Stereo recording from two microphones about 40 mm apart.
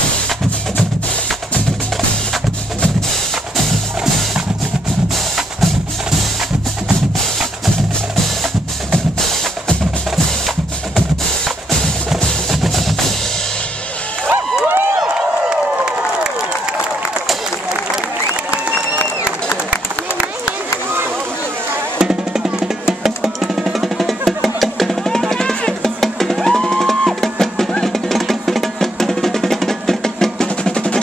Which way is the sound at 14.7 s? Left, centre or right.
Right.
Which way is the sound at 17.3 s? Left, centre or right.
Centre.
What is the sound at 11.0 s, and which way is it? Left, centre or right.
Music, centre.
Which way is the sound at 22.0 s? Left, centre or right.
Centre.